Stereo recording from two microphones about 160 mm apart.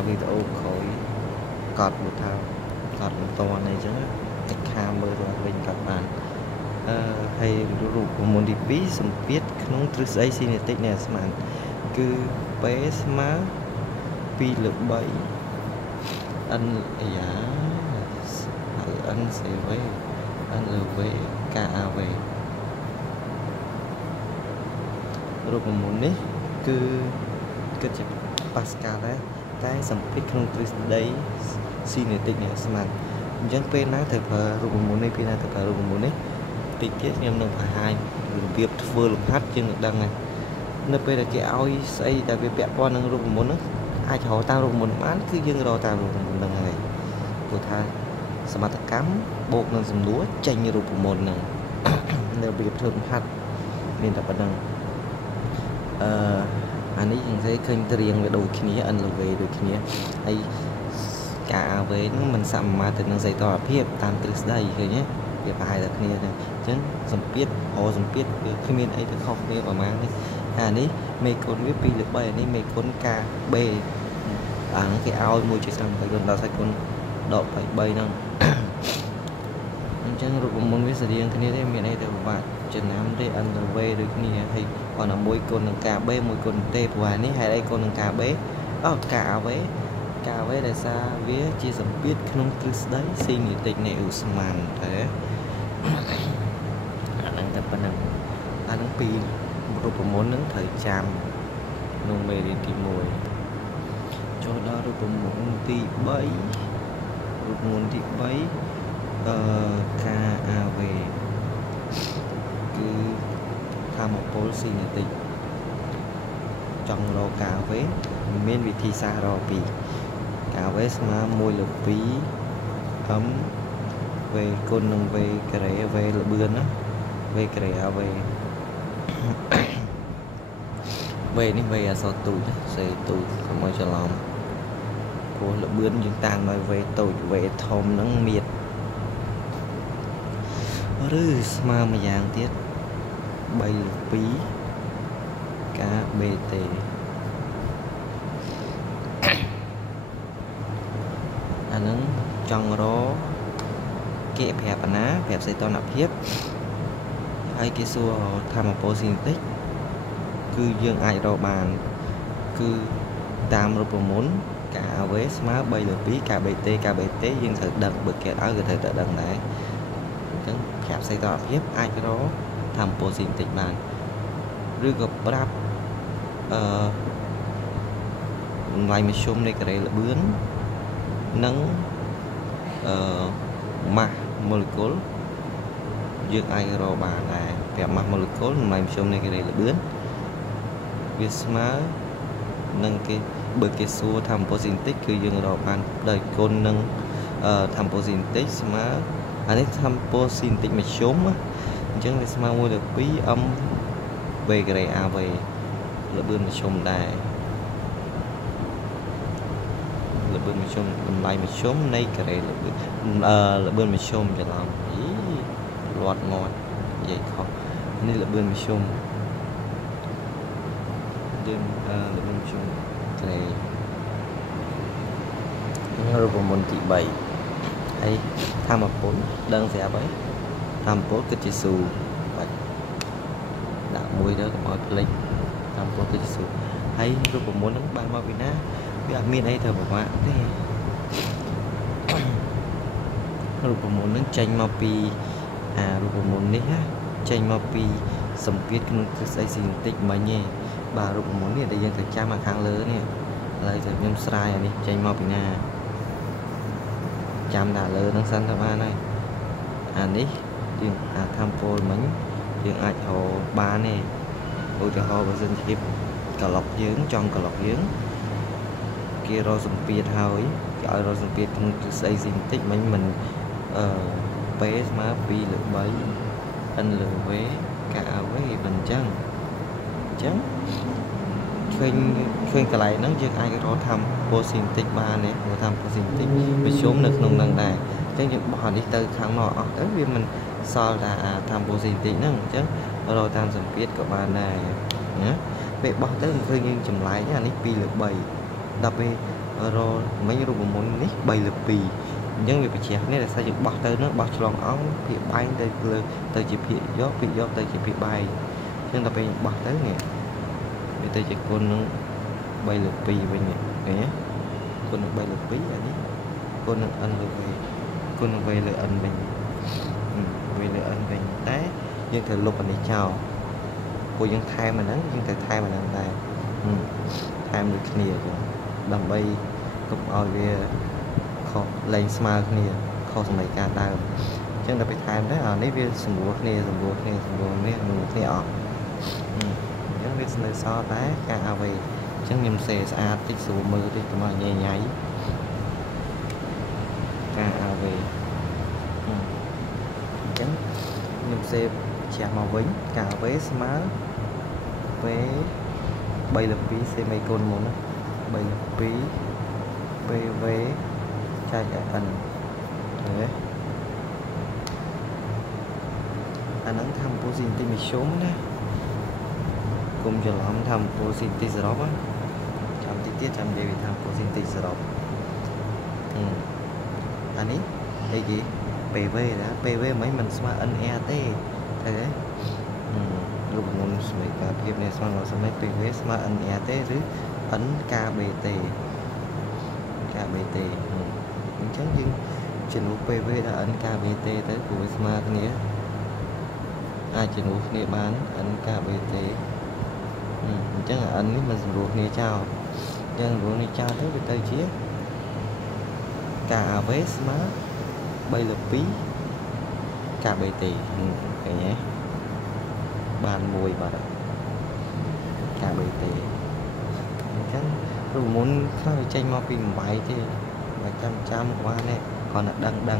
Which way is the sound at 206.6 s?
35° left (ahead or behind).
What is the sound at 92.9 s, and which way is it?
Speech, 35° left (ahead or behind).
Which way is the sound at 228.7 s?
35° left (ahead or behind).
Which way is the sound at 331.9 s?
20° left (ahead or behind).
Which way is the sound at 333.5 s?
20° left (ahead or behind).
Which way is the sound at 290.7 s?
30° left (ahead or behind).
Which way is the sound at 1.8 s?
35° left (ahead or behind).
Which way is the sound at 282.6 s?
35° left (ahead or behind).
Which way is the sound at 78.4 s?
45° left (ahead or behind).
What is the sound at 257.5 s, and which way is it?
Speech, 30° left (ahead or behind).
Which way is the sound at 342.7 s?
30° left (ahead or behind).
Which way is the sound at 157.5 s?
40° left (ahead or behind).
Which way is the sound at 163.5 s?
40° left (ahead or behind).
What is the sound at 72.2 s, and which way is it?
Speech, 30° left (ahead or behind).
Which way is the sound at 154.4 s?
35° left (ahead or behind).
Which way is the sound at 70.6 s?
35° left (ahead or behind).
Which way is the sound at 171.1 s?
35° left (ahead or behind).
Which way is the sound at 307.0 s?
30° left (ahead or behind).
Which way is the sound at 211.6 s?
35° left (ahead or behind).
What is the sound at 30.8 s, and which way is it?
Speech, 35° left (ahead or behind).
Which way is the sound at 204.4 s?
40° left (ahead or behind).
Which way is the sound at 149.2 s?
15° left (ahead or behind).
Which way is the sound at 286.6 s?
30° left (ahead or behind).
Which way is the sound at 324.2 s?
25° left (ahead or behind).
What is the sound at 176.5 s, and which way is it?
Speech, 40° left (ahead or behind).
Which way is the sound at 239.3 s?
40° left (ahead or behind).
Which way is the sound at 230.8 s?
35° left (ahead or behind).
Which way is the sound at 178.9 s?
40° left (ahead or behind).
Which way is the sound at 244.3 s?
40° left (ahead or behind).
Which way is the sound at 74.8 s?
35° left (ahead or behind).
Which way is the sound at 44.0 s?
25° left (ahead or behind).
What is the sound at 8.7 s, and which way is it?
Speech, 45° left (ahead or behind).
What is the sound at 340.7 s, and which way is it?
Speech, 25° left (ahead or behind).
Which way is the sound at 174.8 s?
40° left (ahead or behind).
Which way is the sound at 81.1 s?
30° left (ahead or behind).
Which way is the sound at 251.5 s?
25° left (ahead or behind).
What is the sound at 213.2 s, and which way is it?
Speech, 40° left (ahead or behind).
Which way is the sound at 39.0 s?
40° left (ahead or behind).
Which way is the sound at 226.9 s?
30° left (ahead or behind).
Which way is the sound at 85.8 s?
30° left (ahead or behind).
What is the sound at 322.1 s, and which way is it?
Speech, 25° left (ahead or behind).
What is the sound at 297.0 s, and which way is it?
A man's voice, 25° left (ahead or behind).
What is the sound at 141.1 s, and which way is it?
Speech, 40° left (ahead or behind).